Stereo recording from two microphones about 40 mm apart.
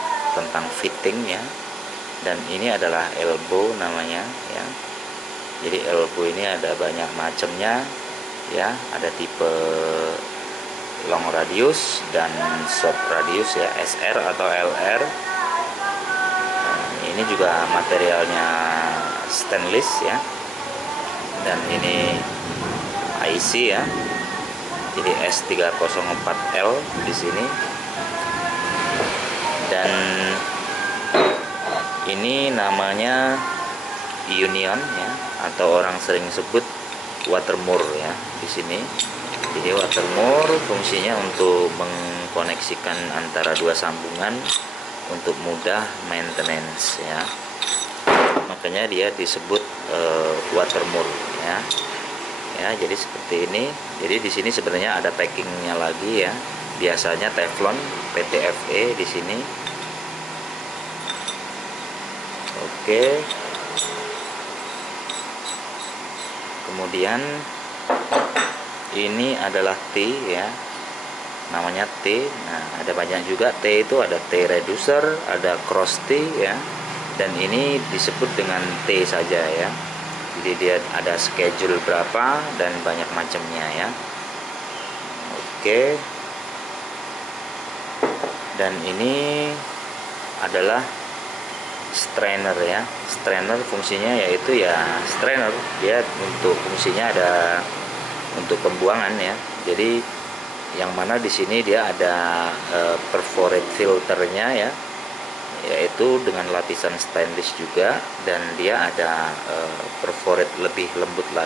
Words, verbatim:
tentang fitting ya. Dan ini adalah elbow namanya ya. Jadi elbow ini ada banyak macamnya ya, ada tipe long radius dan short radius ya, S R atau L R. Nah, ini juga materialnya stainless ya, dan ini I C ya, jadi S tiga nol empat L di sini. Dan ini namanya Union ya, atau orang sering sebut Watermoor ya di sini. Jadi Watermoor fungsinya untuk mengkoneksikan antara dua sambungan untuk mudah maintenance ya. Makanya dia disebut uh, Watermoor ya. Ya, jadi seperti ini. Jadi di sini sebenarnya ada packingnya lagi ya. Biasanya Teflon P T F E di sini. Oke. Kemudian ini adalah T ya, namanya T. Nah, ada banyak juga T, itu ada T reducer, ada cross T ya, dan ini disebut dengan T saja ya. Jadi dia ada schedule berapa dan banyak macamnya ya. Oke. Dan ini adalah strainer ya. Strainer fungsinya yaitu ya strainer, dia untuk fungsinya ada untuk pembuangan ya. Jadi yang mana di sini dia ada e, perforate filternya ya, yaitu dengan lapisan stainless juga, dan dia ada e, perforate lebih lembut lagi.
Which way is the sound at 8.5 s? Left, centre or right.
Centre.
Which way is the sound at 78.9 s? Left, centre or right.
Centre.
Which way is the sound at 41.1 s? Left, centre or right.
Centre.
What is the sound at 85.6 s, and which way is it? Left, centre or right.
Speech, centre.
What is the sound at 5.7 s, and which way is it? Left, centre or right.
Speech, centre.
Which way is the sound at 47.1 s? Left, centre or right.
Centre.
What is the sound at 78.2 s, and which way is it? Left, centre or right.
Speech, centre.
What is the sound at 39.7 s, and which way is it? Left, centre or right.
Speech, centre.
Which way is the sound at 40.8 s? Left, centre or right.
Right.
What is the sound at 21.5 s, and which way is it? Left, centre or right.
Speech, centre.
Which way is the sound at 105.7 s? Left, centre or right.
Centre.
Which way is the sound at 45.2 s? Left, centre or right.
Centre.